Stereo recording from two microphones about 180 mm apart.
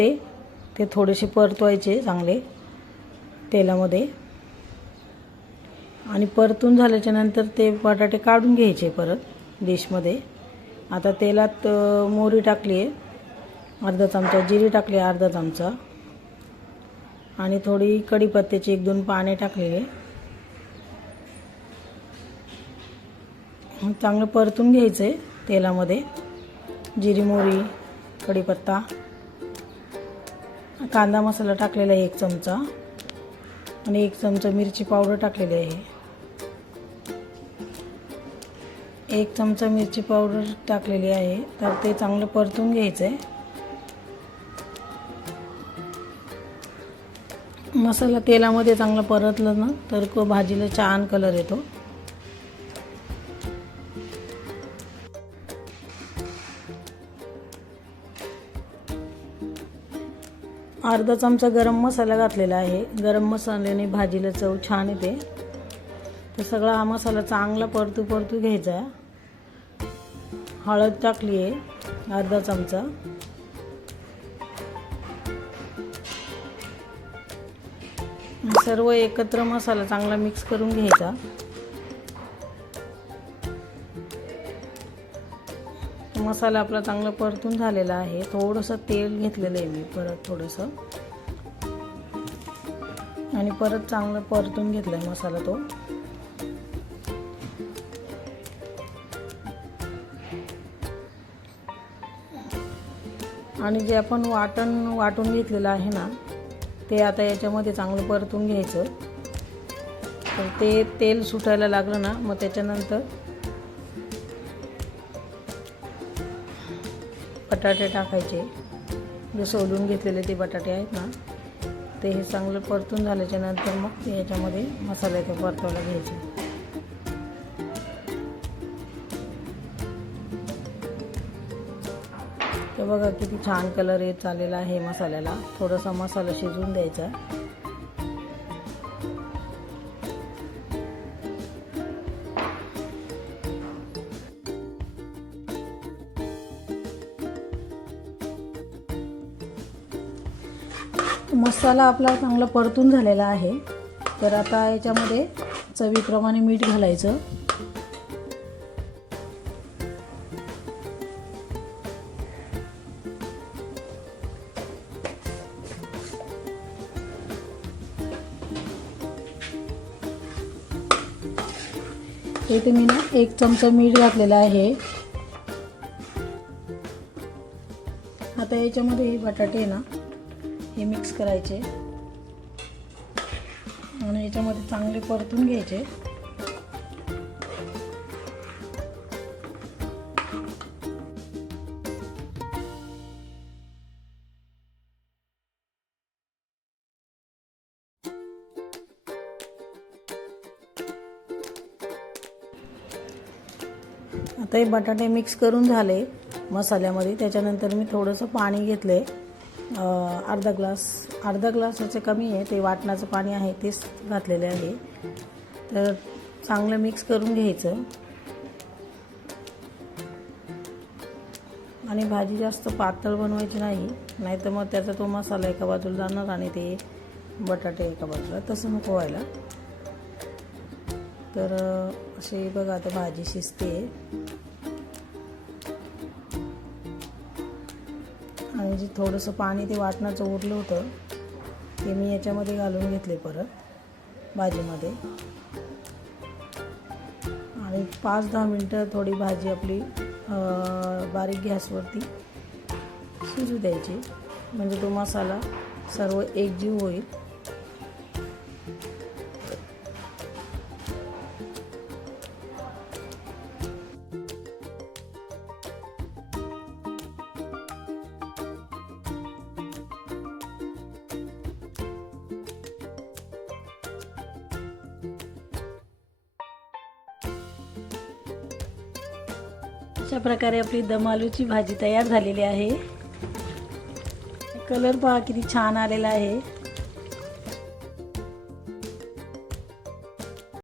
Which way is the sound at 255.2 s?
10° left (ahead or behind).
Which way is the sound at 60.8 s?
5° left (ahead or behind).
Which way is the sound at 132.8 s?
10° left (ahead or behind).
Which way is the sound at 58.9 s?
Centre (ahead or behind).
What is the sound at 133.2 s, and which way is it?
Speech, 5° left (ahead or behind).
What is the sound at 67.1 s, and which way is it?
A woman's voice, 10° left (ahead or behind).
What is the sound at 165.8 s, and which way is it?
Music, centre (ahead or behind).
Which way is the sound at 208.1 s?
Centre (ahead or behind).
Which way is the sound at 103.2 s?
Centre (ahead or behind).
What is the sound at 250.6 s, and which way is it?
Music, 5° left (ahead or behind).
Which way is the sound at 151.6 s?
20° left (ahead or behind).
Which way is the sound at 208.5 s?
15° left (ahead or behind).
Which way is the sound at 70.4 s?
5° left (ahead or behind).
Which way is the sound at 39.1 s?
5° left (ahead or behind).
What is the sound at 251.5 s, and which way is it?
A woman's voice, 15° left (ahead or behind).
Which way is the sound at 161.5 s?
Centre (ahead or behind).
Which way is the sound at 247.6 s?
15° left (ahead or behind).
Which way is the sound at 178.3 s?
20° left (ahead or behind).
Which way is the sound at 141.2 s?
Centre (ahead or behind).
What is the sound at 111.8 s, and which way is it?
Speech, centre (ahead or behind).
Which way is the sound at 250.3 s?
15° left (ahead or behind).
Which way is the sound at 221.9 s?
10° left (ahead or behind).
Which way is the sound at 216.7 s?
10° left (ahead or behind).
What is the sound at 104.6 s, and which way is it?
Speech, 5° left (ahead or behind).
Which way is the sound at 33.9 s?
10° left (ahead or behind).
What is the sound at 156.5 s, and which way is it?
Speech, 40° left (ahead or behind).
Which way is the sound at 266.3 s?
Centre (ahead or behind).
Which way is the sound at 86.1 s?
5° left (ahead or behind).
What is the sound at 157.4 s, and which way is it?
Music, centre (ahead or behind).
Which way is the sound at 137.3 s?
Centre (ahead or behind).